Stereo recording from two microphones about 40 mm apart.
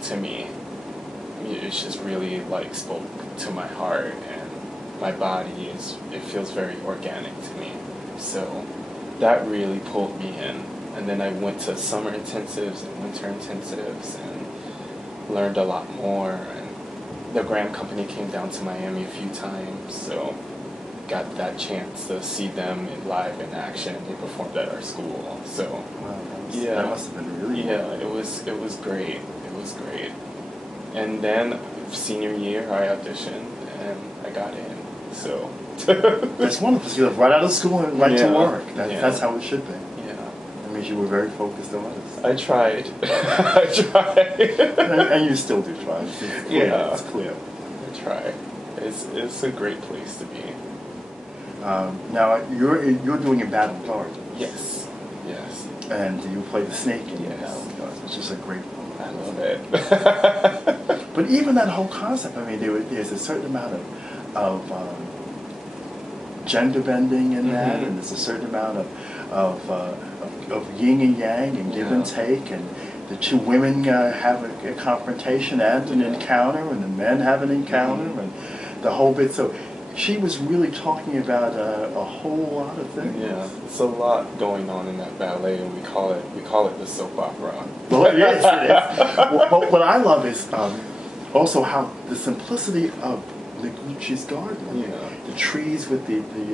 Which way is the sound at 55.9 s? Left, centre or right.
Right.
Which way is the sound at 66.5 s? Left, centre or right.
Centre.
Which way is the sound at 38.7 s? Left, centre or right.
Right.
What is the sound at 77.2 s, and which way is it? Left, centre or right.
Speech, right.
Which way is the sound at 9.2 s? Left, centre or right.
Centre.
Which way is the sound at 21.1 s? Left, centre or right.
Centre.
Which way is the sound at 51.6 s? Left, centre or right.
Right.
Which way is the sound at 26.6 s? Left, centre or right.
Right.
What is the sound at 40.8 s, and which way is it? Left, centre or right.
Speech, right.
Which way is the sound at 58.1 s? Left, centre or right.
Right.